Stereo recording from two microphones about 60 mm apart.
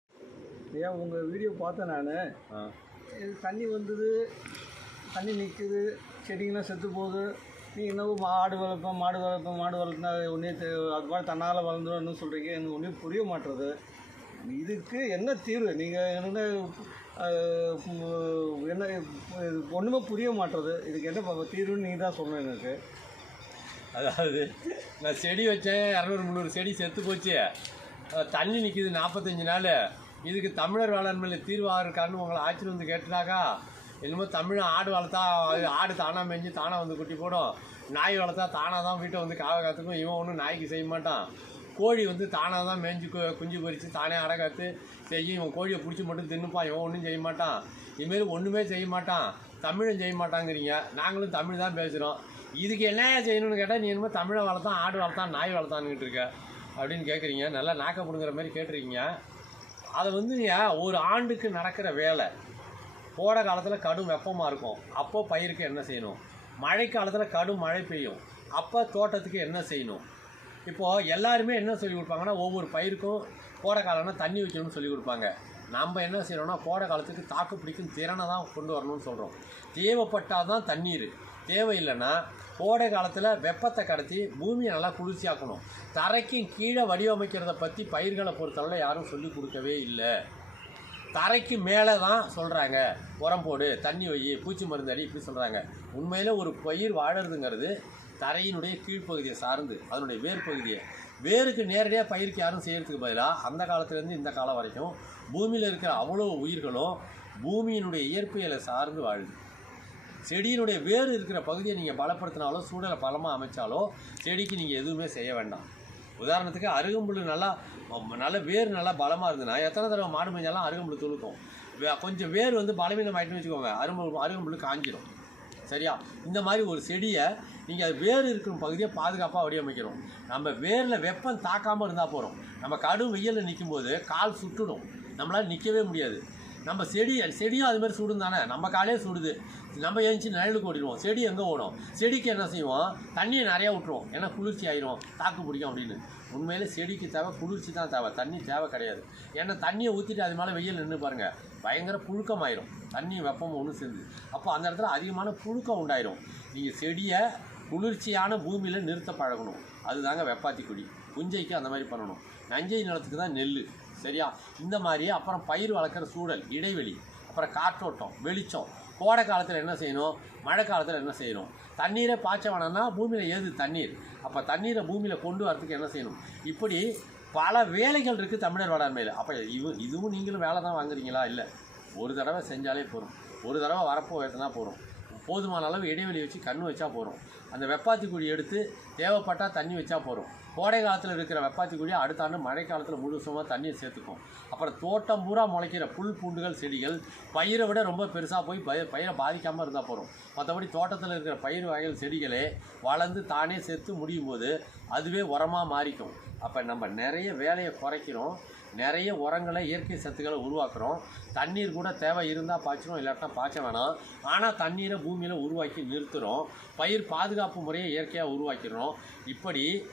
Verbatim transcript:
ஏன் உங்கள் வீடியோ பார்த்தேன் நான். இது தண்ணி வந்தது, தண்ணி நிற்குது, செடிங்கெல்லாம் செத்து போகுது. நீ இன்னும் மாடு வளர்ப்பேன் மாடு வளர்ப்பேன் மாடு வளர்த்துனா ஒன்றே அது மாதிரி தன்னால் வளர்ந்துடும் என்ன சொல்கிறீங்க? எனக்கு ஒன்றும் புரிய மாட்டுறது. இதுக்கு என்ன தீர்வு? நீங்கள் என்ன என்ன ஒன்றுமே புரிய மாட்டுறது. இதுக்கு என்ன தீர்வுன்னு நீங்கள் தான் சொல்லணும் எனக்கு. அதாவது நான் செடி வச்சேன், இரநூறு முந்நூறு செடி செத்து போச்சு, தண்ணி நிற்கிது நாற்பத்தஞ்சு நாள். இதுக்கு தமிழர் வேளாண்மையில் தீர்வாக இருக்கான்னு உங்களை ஆட்சியில் வந்து கேட்டுனாக்கா, என்னமோ தமிழ் ஆடு வளர்த்தா ஆடு தானாக மேய்ஞ்சி தானாக வந்து குட்டி போடும், நாய் வளர்த்தா தானாக தான் வீட்டை வந்து காவ காத்துக்கும், இவன் ஒன்றும் நாய்க்கு செய்ய மாட்டான். கோழி வந்து தானாக தான் மேய்ஞ்சி குஞ்சு பறித்து தானே அடை காத்து செய்யும், இவன் கோழியை பிடிச்சி மட்டும் தின்னுப்பான், இவன் ஒன்றும் செய்ய மாட்டான். இதுமாரி ஒன்றுமே செய்ய மாட்டான், தமிழும் செய்ய மாட்டாங்கிறீங்க. நாங்களும் தமிழ் தான் பேசுகிறோம். இதுக்கு என்ன செய்யணும்னு கேட்டால், நீ என்னமோ தமிழை வளர்த்தான் ஆடு வளர்த்தான் நாய் வளர்த்தான்னுக்கிட்டு இருக்க அப்படின்னு கேட்குறீங்க. நல்லா நாக்கப்படுங்கிற மாதிரி கேட்டிருக்கீங்க. அதை வந்து ஒரு ஆண்டுக்கு நடக்கிற வேலை. கோடை காலத்தில் கடும் வெப்பமாக இருக்கும், அப்போ பயிருக்கு என்ன செய்யணும்? மழை காலத்தில் கடும் மழை பெய்யும், அப்போ தோட்டத்துக்கு என்ன செய்யணும்? இப்போது எல்லாருமே என்ன சொல்லி கொடுப்பாங்கன்னா, ஒவ்வொரு பயிருக்கும் கோடை காலம்னா தண்ணி வைக்கணும்னு சொல்லி கொடுப்பாங்க. நம்ம என்ன செய்யணும்னா, கோடை காலத்துக்கு தாக்கு பிடிக்கும் திறனை தான் கொண்டு வரணும்னு சொல்கிறோம். தேவைப்பட்டால் தான் தண்ணீர், தேவையில்லைன்னா கோடை காலத்தில் வெப்பத்தை கடத்தி பூமியை நல்லா குளிர்ச்சியாக்கணும். தரைக்கு கீழே வடிவமைக்கிறத பற்றி பயிர்களை பொறுத்தளவில் யாரும் சொல்லி கொடுக்கவே இல்லை. தரைக்கு மேலே தான் சொல்கிறாங்க, உரம் போடு, தண்ணி வை, பூச்சி மருந்து அடி, இப்படி சொல்கிறாங்க. உண்மையில் ஒரு பயிர் வாழறதுங்கிறது தரையினுடைய கீழ்ப்பகுதியை சார்ந்து, அதனுடைய வேர் பகுதியை. வேருக்கு நேரடியாக பயிருக்கு யாரும் செய்கிறதுக்கு பதிலாக அந்த காலத்துலேருந்து இந்த காலம் வரைக்கும் பூமியில் இருக்கிற அவ்வளோ உயிர்களும் பூமியினுடைய இயற்பியலை சார்ந்து வாழுது. செடியினுடைய வேறு இருக்கிற பகுதியை நீங்கள் பலப்படுத்தினாலோ சூழலை பலமாக அமைச்சாலோ செடிக்கு நீங்கள் எதுவுமே செய்ய வேண்டாம். உதாரணத்துக்கு அருகம்புல் நல்லா நல்ல வேர் நல்லா பலமாக இருந்ததுன்னா எத்தனை தடவை மாடு மேய்ஞ்சாலும் அருகம்புல் துளுக்கும். கொஞ்சம் வேர் வந்து பலவீனம் ஆகிட்டுன்னு வச்சுக்கோங்க, அரும்பு அருகம்புல் காஞ்சிடும். சரியா? இந்த மாதிரி ஒரு செடியை நீங்கள் அது வேர் இருக்கிற பகுதியை பாதுகாப்பாக வடிவமைக்கணும். நம்ம வேரில் வெப்பம் தாக்காமல் இருந்தால் போகிறோம். நம்ம கடும் வெயிலில் நிற்கும்போது கால் சுட்டுடும், நம்மளால் நிற்கவே முடியாது. நம்ம செடி செடியும் அதுமாதிரி சுடும் தானே, நம்ம காலே சுடுது, நம்ம எழுந்துச்சி நிழலுக்கு ஓடிடுவோம். செடி எங்கே ஓடும்? செடிக்கு என்ன செய்வோம்? தண்ணியை நிறையா விட்டுருவோம், ஏன்னா குளிர்ச்சி ஆயிரும், தாக்கு பிடிக்கும் அப்படின்னு. உண்மையிலே செடிக்கு தேவை குளிர்ச்சி தான் தேவை, தண்ணி தேவை கிடையாது. ஏன்னா தண்ணியை ஊற்றிட்டு அது மேலே வெயில் நின்று பாருங்கள், பயங்கர புழுக்கம் ஆயிரும், தண்ணி வெப்பம் ஒன்று சேர்ந்து. அப்போ அந்த இடத்துல அதிகமான புழுக்கம் உண்டாயிரும். நீங்கள் செடியை குளிர்ச்சியான பூமியில் நிறுத்த பழகணும். அதுதாங்க வெப்பாத்தி கொடி. புஞ்சைக்கு அந்த மாதிரி பண்ணணும். நஞ்சை நிலத்துக்கு தான் நெல். சரியா? இந்த மாதிரியே அப்புறம் பயிர் வளர்க்குற சூழல், இடைவெளி, அப்புறம் காற்றோட்டம், வெளிச்சம். கோடை காலத்தில் என்ன செய்யணும், மழை காலத்தில் என்ன செய்யணும்? தண்ணீரை பாய்ச்ச வேணாம்னா பூமியில் ஏது தண்ணீர், அப்போ தண்ணீரை பூமியில் கொண்டு வரதுக்கு என்ன செய்யணும்? இப்படி பல வேலைகள் இருக்குது தமிழர் வேளாண்மையில். அப்போ இது இதுவும் நீங்களும் வேலை தான் வாங்குறீங்களா? இல்லை, ஒரு தடவை செஞ்சாலே போதும், ஒரு தடவை வரப்போ எடுத்துனா போதும், போதுமான அளவு இடைவெளி வச்சு கண் வச்சா போகிறோம். அந்த வெப்பாத்தி குழி எடுத்து தேவைப்பட்டால் தண்ணி வச்சா போகிறோம். கோடை காலத்தில் இருக்கிற வெப்பாத்தி குழியை அடுத்த ஆண்டு மழை காலத்தில் முழுசுமாக தண்ணியை சேர்த்துக்கும். அப்புறம் தோட்டம் பூரா முளைக்கிற புல் பூண்டுகள் செடிகள் பயிரை விட ரொம்ப பெருசாக போய் பய பயிரை பாதிக்காமல் இருந்தால் போகிறோம். மற்றபடி தோட்டத்தில் இருக்கிற பயிர் வகைகள் செடிகளே வளர்ந்து தானே சேர்த்து முடியும் போது அதுவே உரமாக மாறிக்கும். அப்போ நம்ம நிறைய வேலையை குறைக்கிறோம், நிறைய உரங்களை இயற்கை சத்துக்களை உருவாக்குறோம். தண்ணீர் கூட தேவை இருந்தால் பாய்ச்சணும், இல்லாட்டா பாய்ச்ச வேணாம். ஆனால் தண்ணீரை பூமியில் உருவாக்கி நிறுத்துகிறோம். பயிர் பாதுகாப்பு முறையை இயற்கையாக உருவாக்கிறோம். இப்படி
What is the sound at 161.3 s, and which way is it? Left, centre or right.
Speech, left.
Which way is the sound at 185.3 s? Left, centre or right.
Left.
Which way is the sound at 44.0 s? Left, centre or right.
Left.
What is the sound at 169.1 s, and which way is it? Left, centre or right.
Speech, left.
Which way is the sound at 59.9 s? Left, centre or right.
Left.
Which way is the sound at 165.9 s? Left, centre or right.
Left.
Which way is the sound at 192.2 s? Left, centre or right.
Left.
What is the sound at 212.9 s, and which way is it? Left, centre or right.
Speech, left.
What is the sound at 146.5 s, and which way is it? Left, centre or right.
Speech, left.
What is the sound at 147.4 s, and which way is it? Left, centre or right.
Speech, left.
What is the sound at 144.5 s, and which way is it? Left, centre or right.
Speech, left.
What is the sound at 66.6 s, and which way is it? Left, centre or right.
Speech, left.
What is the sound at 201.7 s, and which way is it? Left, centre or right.
A man's voice, left.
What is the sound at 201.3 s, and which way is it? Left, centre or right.
Speech, left.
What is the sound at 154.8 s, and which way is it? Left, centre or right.
Speech, left.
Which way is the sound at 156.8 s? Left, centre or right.
Left.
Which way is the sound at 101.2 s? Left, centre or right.
Left.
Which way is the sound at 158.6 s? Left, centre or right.
Left.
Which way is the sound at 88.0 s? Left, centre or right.
Left.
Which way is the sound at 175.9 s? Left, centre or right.
Left.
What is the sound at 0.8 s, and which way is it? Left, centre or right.
A man's voice, right.